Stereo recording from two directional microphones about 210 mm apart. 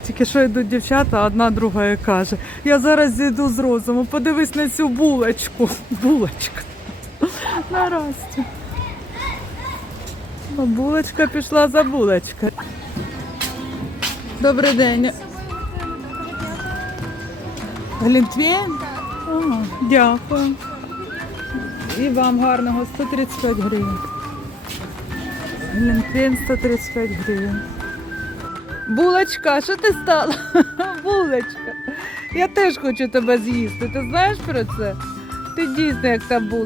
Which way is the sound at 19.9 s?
40° left (ahead or behind).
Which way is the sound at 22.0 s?
40° left (ahead or behind).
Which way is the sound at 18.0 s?
15° left (ahead or behind).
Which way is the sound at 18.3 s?
20° left (ahead or behind).